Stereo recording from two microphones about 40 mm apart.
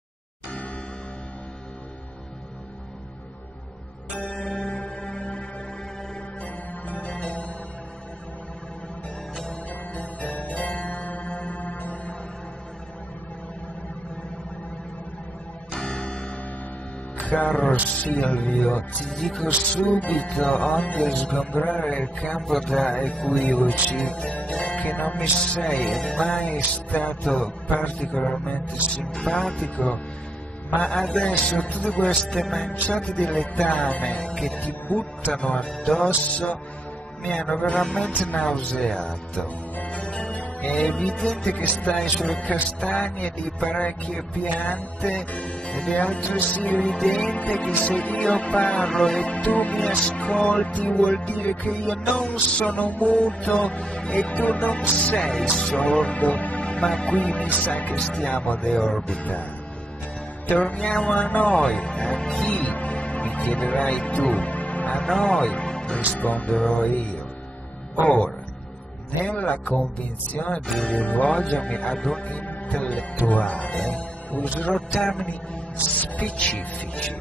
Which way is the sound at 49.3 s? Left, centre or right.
Left.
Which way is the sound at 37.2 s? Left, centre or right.
Left.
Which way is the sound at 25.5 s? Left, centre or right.
Left.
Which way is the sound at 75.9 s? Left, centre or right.
Left.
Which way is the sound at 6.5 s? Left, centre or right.
Left.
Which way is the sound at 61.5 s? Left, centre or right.
Left.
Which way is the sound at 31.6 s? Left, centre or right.
Left.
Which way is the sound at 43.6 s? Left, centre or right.
Left.